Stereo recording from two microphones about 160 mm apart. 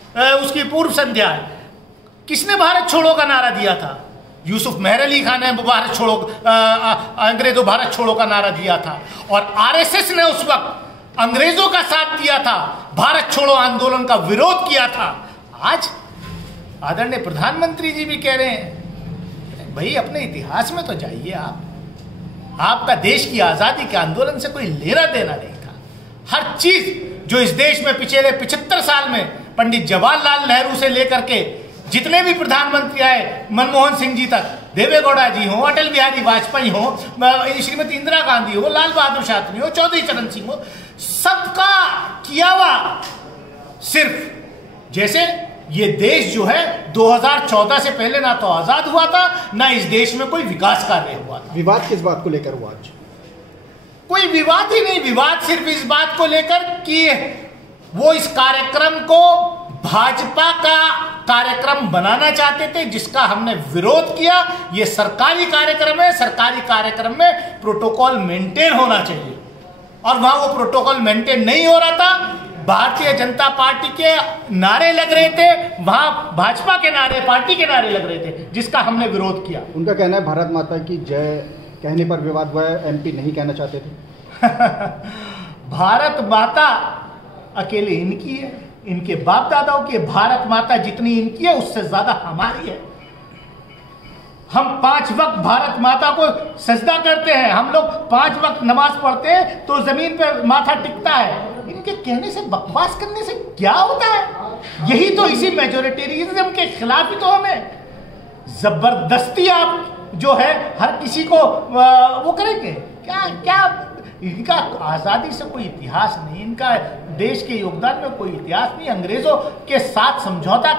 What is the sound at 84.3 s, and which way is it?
A man's voice, 5° left (ahead or behind).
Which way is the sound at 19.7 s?
Centre (ahead or behind).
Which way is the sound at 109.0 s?
5° left (ahead or behind).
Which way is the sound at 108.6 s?
15° left (ahead or behind).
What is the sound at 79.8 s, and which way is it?
Speech, 35° right (ahead or behind).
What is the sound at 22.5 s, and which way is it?
A man's voice, centre (ahead or behind).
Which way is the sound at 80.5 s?
35° right (ahead or behind).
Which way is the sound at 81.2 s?
25° right (ahead or behind).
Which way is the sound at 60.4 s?
Centre (ahead or behind).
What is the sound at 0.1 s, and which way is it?
A man's voice, 5° right (ahead or behind).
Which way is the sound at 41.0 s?
Centre (ahead or behind).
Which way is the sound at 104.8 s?
15° left (ahead or behind).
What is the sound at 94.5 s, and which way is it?
A man's voice, 15° left (ahead or behind).